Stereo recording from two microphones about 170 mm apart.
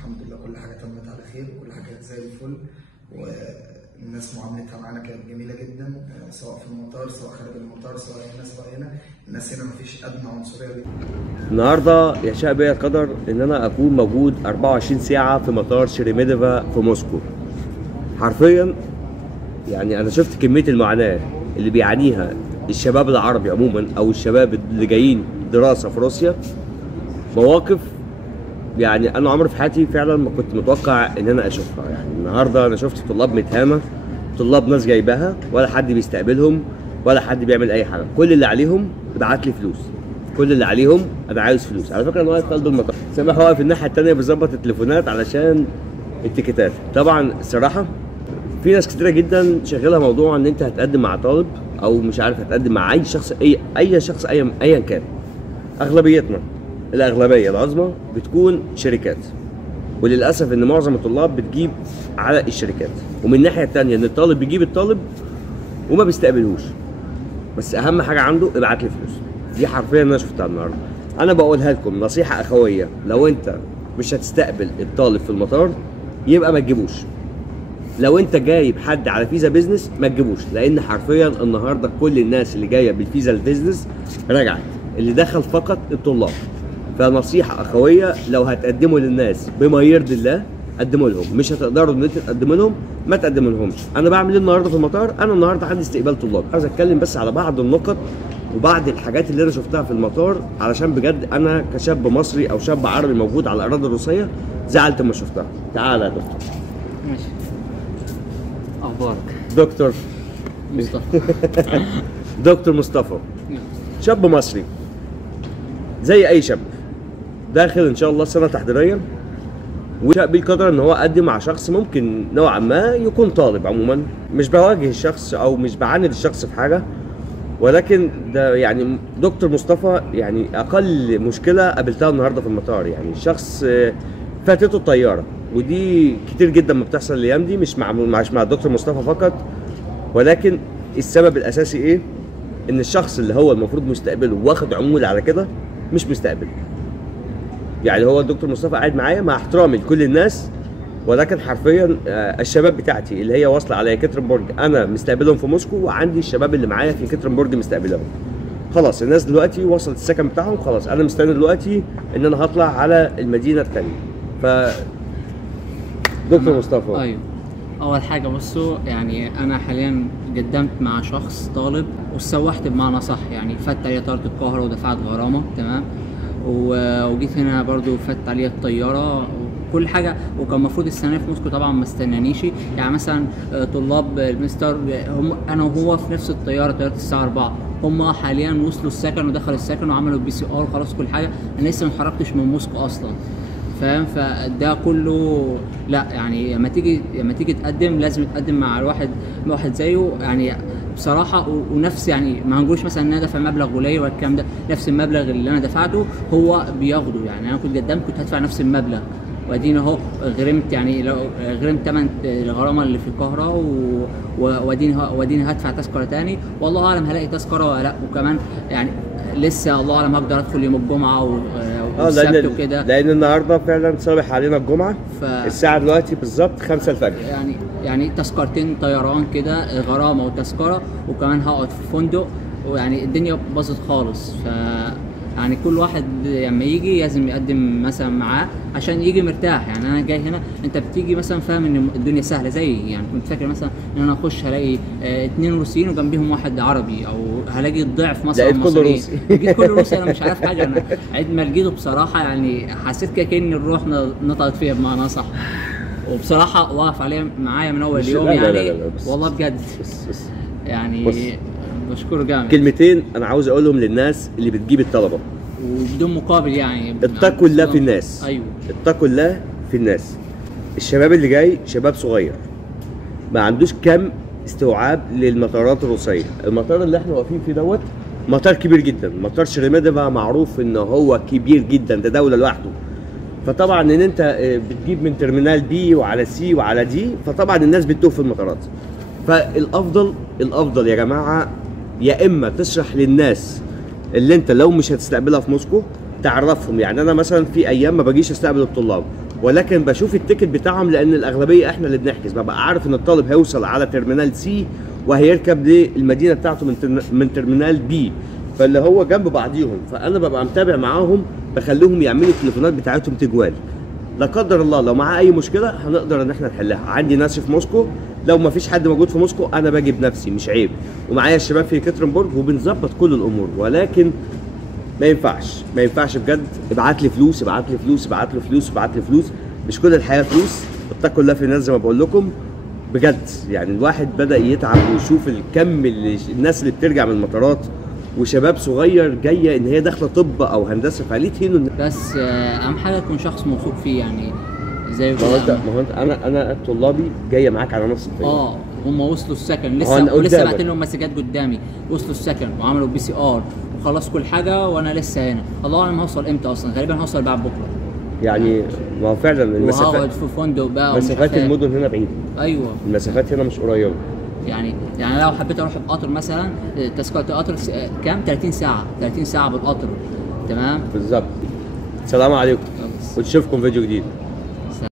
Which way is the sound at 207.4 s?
25° left (ahead or behind).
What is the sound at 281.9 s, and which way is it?
A man's voice, centre (ahead or behind).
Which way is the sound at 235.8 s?
30° left (ahead or behind).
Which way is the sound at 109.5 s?
10° left (ahead or behind).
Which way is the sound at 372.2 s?
Centre (ahead or behind).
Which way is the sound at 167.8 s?
35° left (ahead or behind).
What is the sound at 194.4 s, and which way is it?
Speech, 25° left (ahead or behind).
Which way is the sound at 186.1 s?
20° left (ahead or behind).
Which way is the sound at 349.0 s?
30° left (ahead or behind).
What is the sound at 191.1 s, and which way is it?
Speech, 25° left (ahead or behind).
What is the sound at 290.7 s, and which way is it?
A man's voice, centre (ahead or behind).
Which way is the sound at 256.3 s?
35° left (ahead or behind).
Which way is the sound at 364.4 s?
30° left (ahead or behind).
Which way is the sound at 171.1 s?
80° left.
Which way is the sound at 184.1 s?
25° left (ahead or behind).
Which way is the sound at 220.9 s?
75° left (ahead or behind).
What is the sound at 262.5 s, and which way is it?
Speech, 5° right (ahead or behind).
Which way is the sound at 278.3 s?
Centre (ahead or behind).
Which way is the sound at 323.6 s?
Centre (ahead or behind).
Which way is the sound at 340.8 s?
5° left (ahead or behind).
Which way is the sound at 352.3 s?
30° left (ahead or behind).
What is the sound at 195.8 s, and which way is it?
Speech, 25° left (ahead or behind).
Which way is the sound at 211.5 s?
25° left (ahead or behind).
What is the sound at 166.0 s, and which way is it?
Finger snapping, 5° right (ahead or behind).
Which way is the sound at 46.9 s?
5° left (ahead or behind).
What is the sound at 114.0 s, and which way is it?
Speech, centre (ahead or behind).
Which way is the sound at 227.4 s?
25° left (ahead or behind).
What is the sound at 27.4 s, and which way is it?
A man's voice, centre (ahead or behind).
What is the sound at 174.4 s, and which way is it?
Speech, 70° left (ahead or behind).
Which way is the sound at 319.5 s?
Centre (ahead or behind).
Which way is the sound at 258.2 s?
20° left (ahead or behind).